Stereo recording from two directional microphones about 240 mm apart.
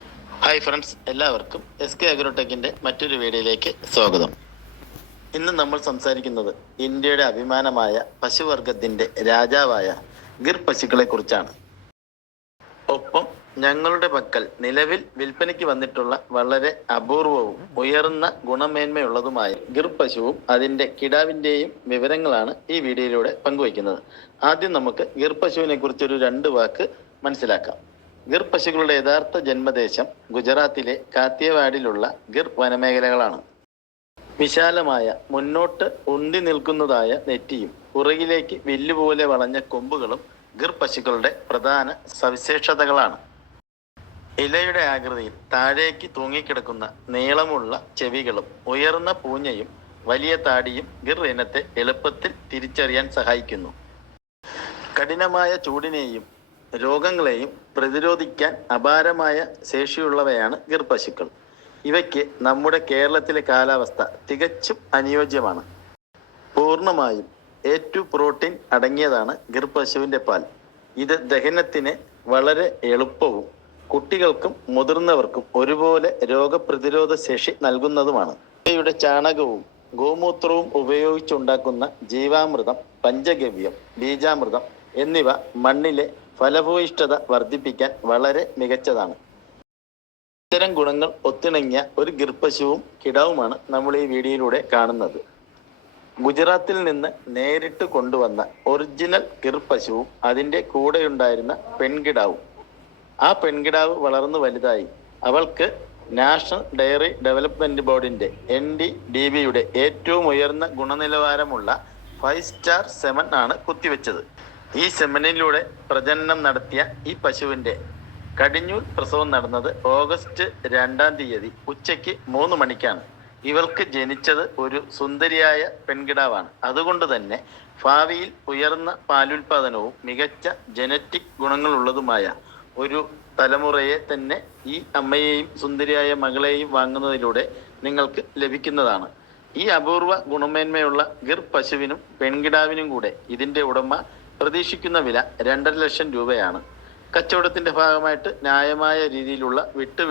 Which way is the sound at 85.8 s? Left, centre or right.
Left.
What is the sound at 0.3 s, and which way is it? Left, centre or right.
A man's voice, left.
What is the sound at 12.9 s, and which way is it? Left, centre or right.
A man's voice, left.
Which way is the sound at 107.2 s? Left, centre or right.
Left.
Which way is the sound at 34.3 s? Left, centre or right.
Left.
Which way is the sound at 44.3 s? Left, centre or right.
Left.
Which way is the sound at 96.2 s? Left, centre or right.
Left.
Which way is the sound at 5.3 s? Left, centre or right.
Left.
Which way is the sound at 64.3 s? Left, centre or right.
Left.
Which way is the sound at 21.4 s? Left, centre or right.
Left.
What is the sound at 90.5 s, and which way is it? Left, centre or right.
A man's voice, left.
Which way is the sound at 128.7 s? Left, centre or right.
Left.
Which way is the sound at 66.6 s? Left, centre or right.
Left.